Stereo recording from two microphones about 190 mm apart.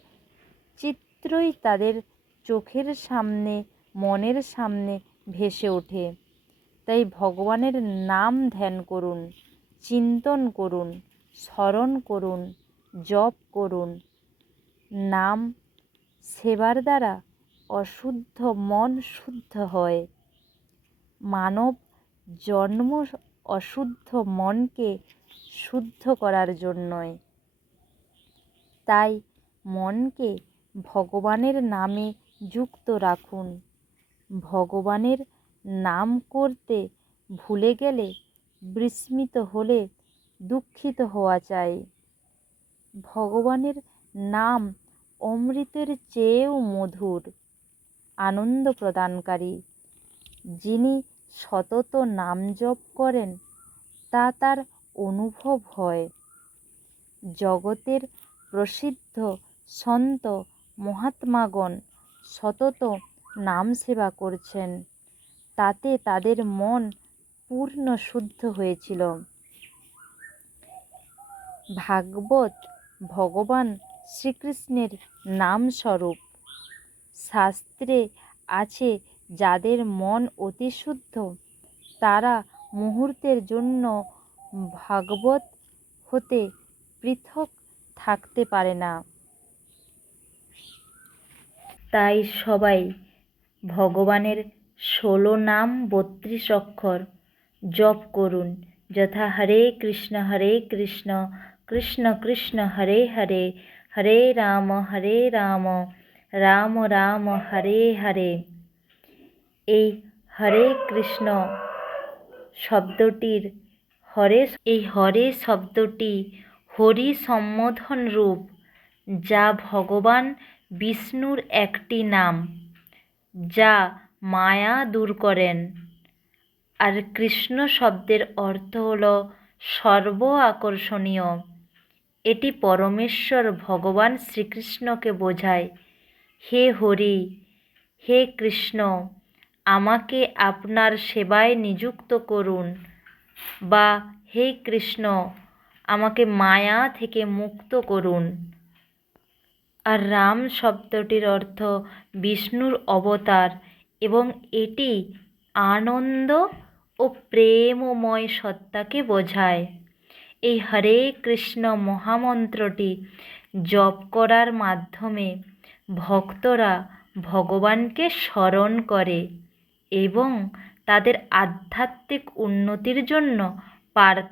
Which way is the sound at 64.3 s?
10° right (ahead or behind).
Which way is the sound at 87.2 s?
10° left (ahead or behind).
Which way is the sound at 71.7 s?
10° left (ahead or behind).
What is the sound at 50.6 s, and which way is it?
Speech, 10° left (ahead or behind).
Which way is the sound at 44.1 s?
10° left (ahead or behind).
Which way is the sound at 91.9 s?
Centre (ahead or behind).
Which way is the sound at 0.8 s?
10° left (ahead or behind).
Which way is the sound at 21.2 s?
10° left (ahead or behind).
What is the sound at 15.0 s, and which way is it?
Speech, 10° left (ahead or behind).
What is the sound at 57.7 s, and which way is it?
Speech, 10° left (ahead or behind).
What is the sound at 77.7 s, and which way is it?
A woman's voice, 20° left (ahead or behind).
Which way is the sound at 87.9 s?
20° left (ahead or behind).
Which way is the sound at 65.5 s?
15° left (ahead or behind).